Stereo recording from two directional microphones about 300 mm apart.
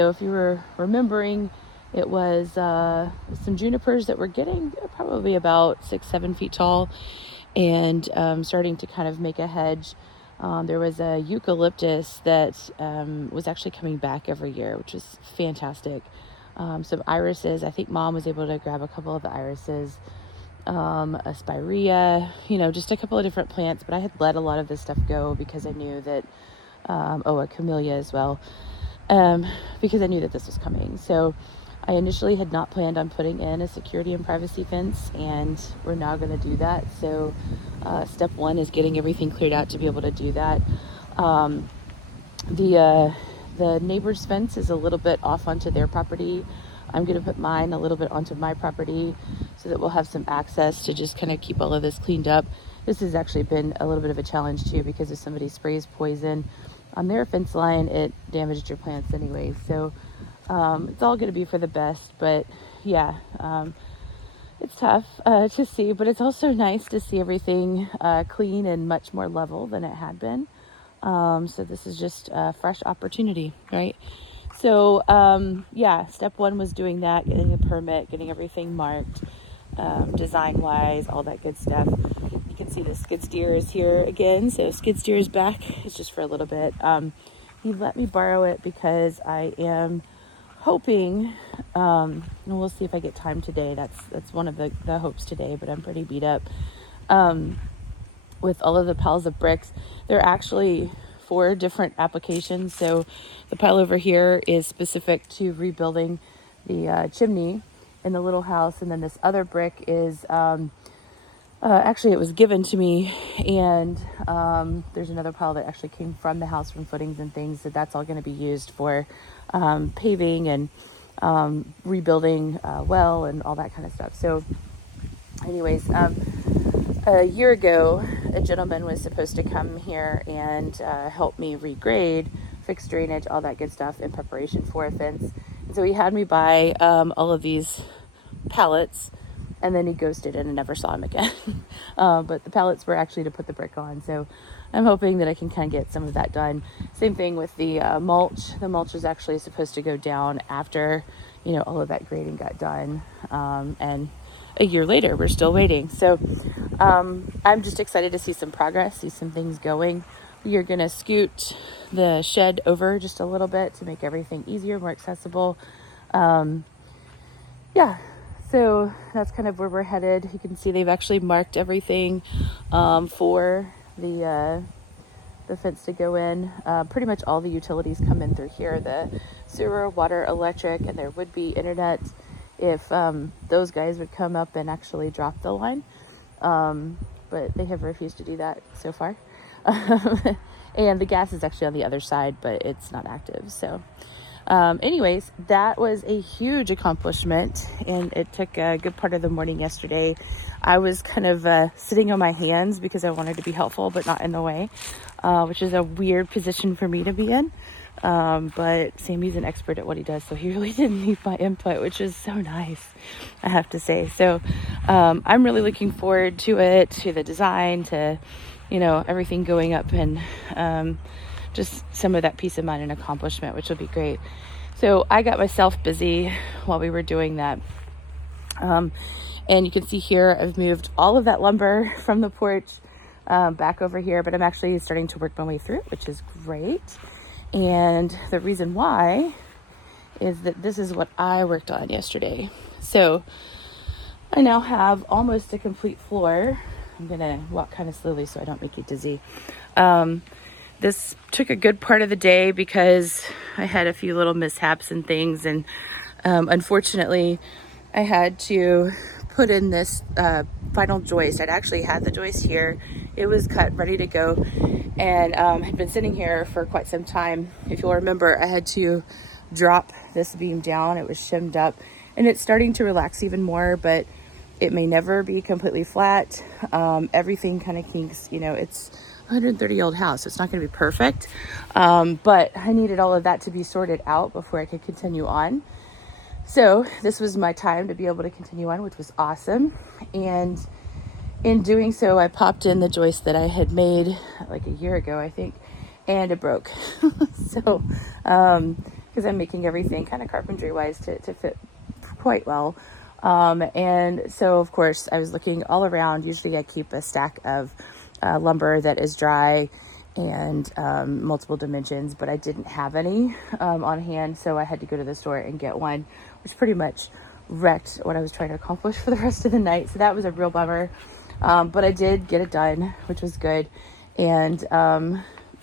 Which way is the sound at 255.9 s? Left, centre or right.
Centre.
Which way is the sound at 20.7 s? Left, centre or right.
Centre.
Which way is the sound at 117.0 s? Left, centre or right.
Left.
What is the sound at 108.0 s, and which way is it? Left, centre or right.
Speech, centre.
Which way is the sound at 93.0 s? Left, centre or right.
Centre.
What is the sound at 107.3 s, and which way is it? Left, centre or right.
Speech, left.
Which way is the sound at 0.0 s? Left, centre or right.
Centre.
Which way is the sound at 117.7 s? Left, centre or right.
Centre.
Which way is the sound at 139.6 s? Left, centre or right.
Centre.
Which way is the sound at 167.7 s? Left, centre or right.
Centre.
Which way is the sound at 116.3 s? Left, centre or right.
Centre.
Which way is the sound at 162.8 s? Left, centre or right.
Centre.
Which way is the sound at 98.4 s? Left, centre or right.
Centre.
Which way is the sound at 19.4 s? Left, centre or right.
Left.